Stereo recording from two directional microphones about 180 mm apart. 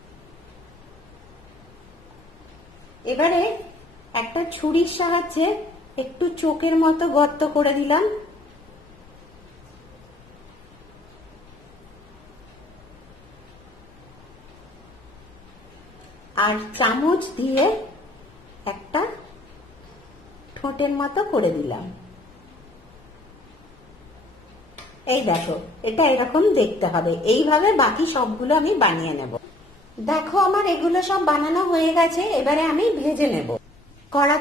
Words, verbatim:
এবারে একটা ছুরির সাহায্যে একটু চোখের মতো গর্ত করে দিলাম। আর চামচ দিয়ে একটা ঠোঁটের মতো করে দিলাম। এই দেখো, এটা এরকম দেখতে হবে। এইভাবে বাকি সবগুলো আমি বানিয়ে নেব। দেখো আমার এগুলো সব বানানো হয়ে গেছে, এবারে আমি ভেজে নেব। কড়া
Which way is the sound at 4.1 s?
30° left (ahead or behind).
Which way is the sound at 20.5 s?
25° left (ahead or behind).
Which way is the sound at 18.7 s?
30° left (ahead or behind).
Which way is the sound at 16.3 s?
30° left (ahead or behind).